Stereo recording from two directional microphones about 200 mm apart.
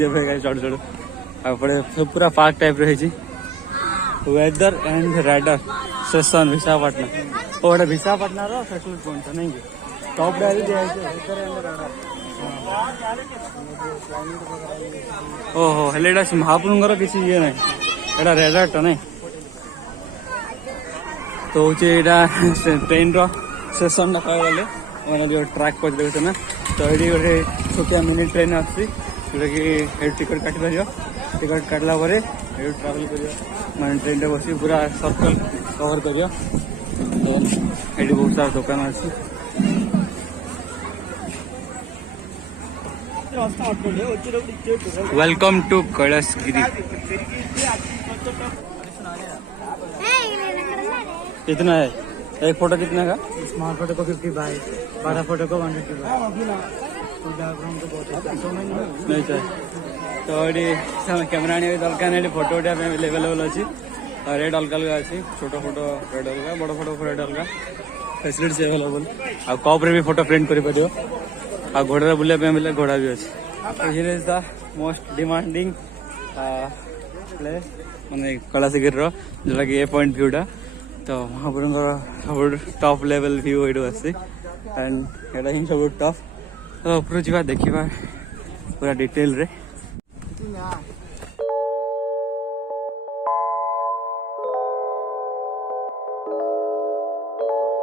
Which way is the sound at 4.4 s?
40° right (ahead or behind).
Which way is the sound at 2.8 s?
15° right (ahead or behind).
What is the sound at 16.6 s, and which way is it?
Speech, 30° right (ahead or behind).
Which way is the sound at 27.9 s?
15° left (ahead or behind).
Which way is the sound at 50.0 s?
55° right (ahead or behind).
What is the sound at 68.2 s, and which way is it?
Speech, 55° left (ahead or behind).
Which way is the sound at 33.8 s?
15° left (ahead or behind).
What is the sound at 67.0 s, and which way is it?
Speech, 5° left (ahead or behind).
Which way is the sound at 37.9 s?
5° left (ahead or behind).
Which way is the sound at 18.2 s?
35° right (ahead or behind).